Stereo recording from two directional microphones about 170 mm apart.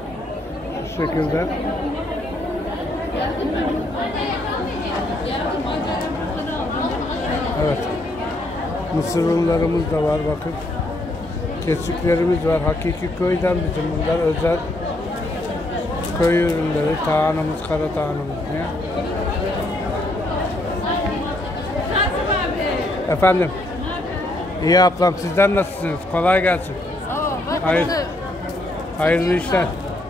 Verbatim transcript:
Bu şekilde. Evet. Mısır unlarımız da var bakın. Kesiklerimiz var. Hakiki köyden bizim bunlar özel köy ürünleri. Tağanımız, kara tağanımız diye. Efendim. İyi ablam, sizden nasılsınız? Kolay gelsin. Sağ ol. Hayır. Hayırlı işler.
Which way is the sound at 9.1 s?
20° left (ahead or behind).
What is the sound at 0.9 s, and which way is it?
Speech, 15° left (ahead or behind).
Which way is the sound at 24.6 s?
20° left (ahead or behind).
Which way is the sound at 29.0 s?
10° left (ahead or behind).